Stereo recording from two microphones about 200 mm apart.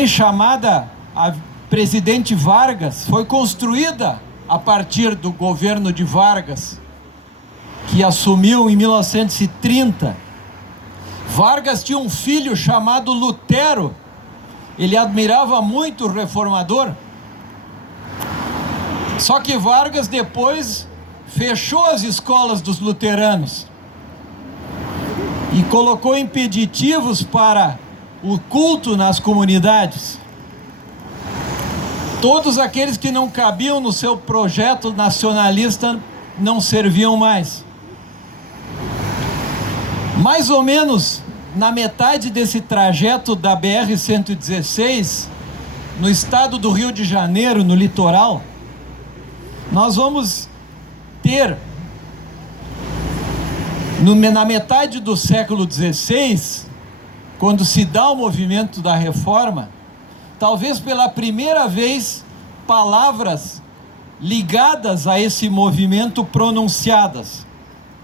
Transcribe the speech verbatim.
chamada a presidente Vargas foi construída a partir do governo de Vargas, que assumiu em mil novecentos e trinta. Vargas tinha um filho chamado Lutero. Ele admirava muito o reformador. Só que Vargas depois fechou as escolas dos luteranos e colocou impeditivos para o culto nas comunidades. Todos aqueles que não cabiam no seu projeto nacionalista não serviam mais. Mais ou menos na metade desse trajeto da B R cento e dezesseis, no estado do Rio de Janeiro, no litoral, nós vamos ter, no, na metade do século dezesseis, quando se dá o movimento da reforma, talvez pela primeira vez, palavras ligadas a esse movimento pronunciadas.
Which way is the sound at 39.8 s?
40° right (ahead or behind).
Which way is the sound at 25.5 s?
40° right (ahead or behind).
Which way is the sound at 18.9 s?
35° right (ahead or behind).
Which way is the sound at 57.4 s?
40° right (ahead or behind).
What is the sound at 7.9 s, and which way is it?
A man's voice, 40° right (ahead or behind).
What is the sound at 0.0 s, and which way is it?
A man's voice, 40° right (ahead or behind).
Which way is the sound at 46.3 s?
40° right (ahead or behind).